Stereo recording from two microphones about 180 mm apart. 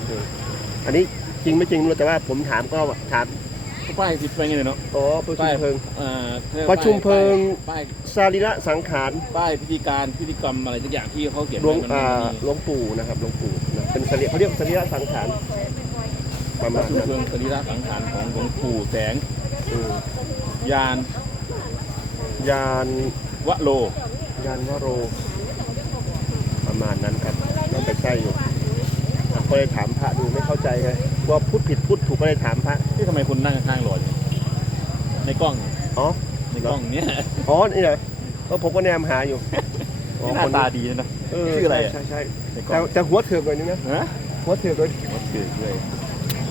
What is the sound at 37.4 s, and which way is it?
Speech, 10° left (ahead or behind).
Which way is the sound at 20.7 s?
25° right (ahead or behind).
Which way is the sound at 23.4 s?
25° right (ahead or behind).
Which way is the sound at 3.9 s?
20° right (ahead or behind).